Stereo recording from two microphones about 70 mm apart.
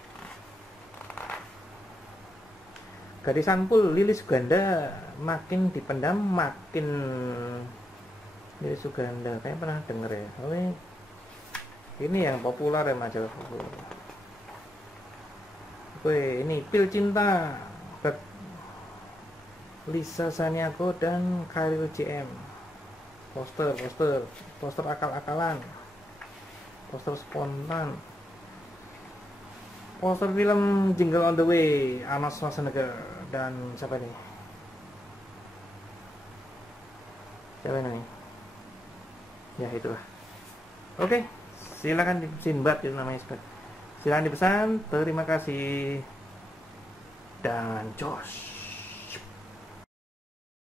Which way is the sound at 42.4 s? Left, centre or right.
Left.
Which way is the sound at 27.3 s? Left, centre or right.
Centre.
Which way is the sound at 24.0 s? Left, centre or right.
Left.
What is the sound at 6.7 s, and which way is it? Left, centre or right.
Speech, left.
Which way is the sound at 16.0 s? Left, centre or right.
Left.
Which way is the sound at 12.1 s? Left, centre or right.
Left.